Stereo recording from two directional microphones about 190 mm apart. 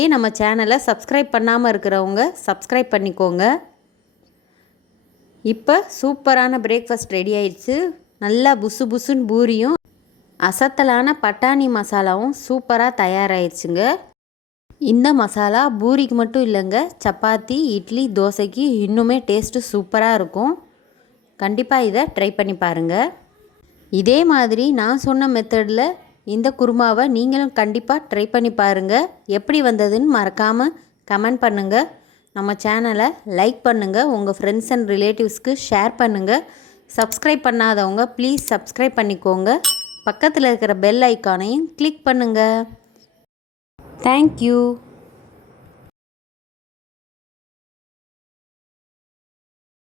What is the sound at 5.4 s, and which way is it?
A woman's voice, 30° left (ahead or behind).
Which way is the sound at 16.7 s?
30° left (ahead or behind).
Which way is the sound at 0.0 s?
30° left (ahead or behind).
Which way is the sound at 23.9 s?
35° left (ahead or behind).